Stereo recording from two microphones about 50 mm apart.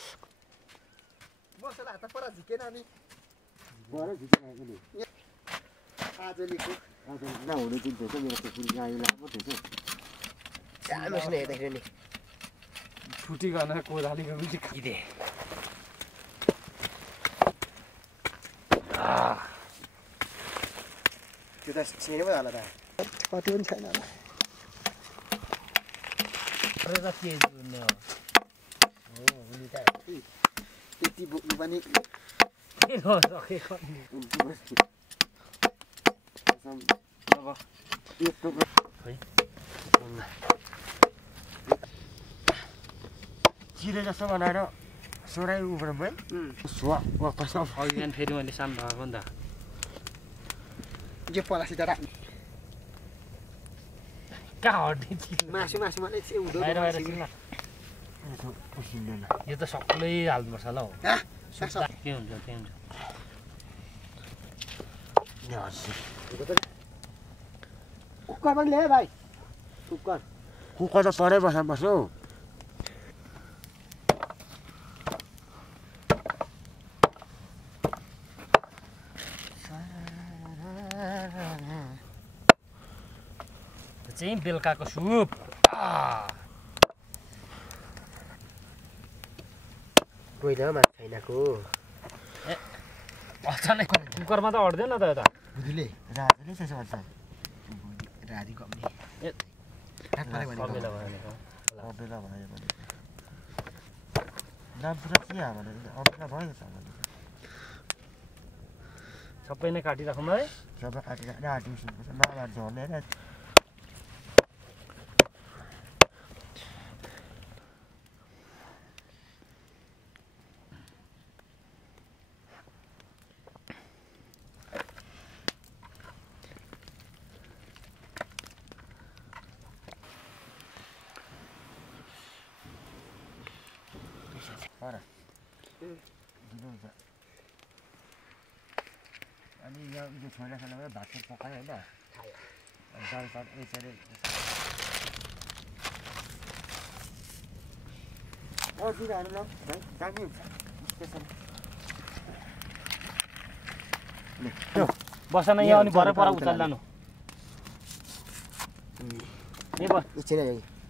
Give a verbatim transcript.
मसला आता परत झिकेन आम्ही परत झिकेन आम्ही आज लिखो आज ना हुनु दिन्छ त मेरो त पुरी गाईला पो थियो सानो स्ने हेर्दै नि फुटी गर्न कोदालीको बिच खिदे आ त्यो त छेने पो होला त कति पनि छैन होला अरे त के हुन्न हो हुनु त त्यति बोक्नु पनि के नसकेको सम अब एक टुक्रो है चिरे जस्तो बनाएर सोराइ उब्र भयो स्वा वापस अघिन फेरि मैले साम भएको नि त जे पलासित राख्नु कहाँ हड्ने मासु मासु मलाई चाहिँ उदो बाहिर बाहिर सिक्न यो त सक्लै हाल्नुपर्छ होला हो के हुन्छ के हुन्छ कुकर पनि ल्याए भाइ कुकर कुकर त परै बस्नु पर्छ हौ चाहिँ बेलुकाको सुप कोइलामा छैनको ए अचानक कुकरमा त अड्दैन त यता बुझले राजले चाहिँ सर्छ राजी कम्नी ए टाक्कै भने बेला भयो अब बेला भयो भने नाम पुरा के आ भने अब बेला भयो त सबै नै काटिराखौँ है सबै काटिराख्ने आर्टिफिसियल छ नभए झर्ने हैन Para. अनि यो यो छोरा खानामा भात पकायो हैन खायो दाल भात यसरी ओ दिदाहरु ल भाइ दामी हुन्छ त्यसरी ल बसन यहाँ अनि भरे पर उचाल लानु नि बस एकछिन है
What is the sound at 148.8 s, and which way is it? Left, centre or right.
Speech, right.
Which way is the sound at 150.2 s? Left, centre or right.
Right.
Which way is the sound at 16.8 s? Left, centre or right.
Left.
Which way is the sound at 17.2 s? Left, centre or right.
Left.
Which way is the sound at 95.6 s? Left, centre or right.
Centre.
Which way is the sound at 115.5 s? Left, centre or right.
Right.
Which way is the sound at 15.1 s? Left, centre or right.
Right.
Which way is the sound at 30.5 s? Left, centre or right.
Centre.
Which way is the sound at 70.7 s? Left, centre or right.
Centre.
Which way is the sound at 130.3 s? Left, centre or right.
Centre.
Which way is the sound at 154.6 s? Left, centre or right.
Centre.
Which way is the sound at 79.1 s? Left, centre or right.
Right.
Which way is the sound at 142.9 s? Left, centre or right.
Centre.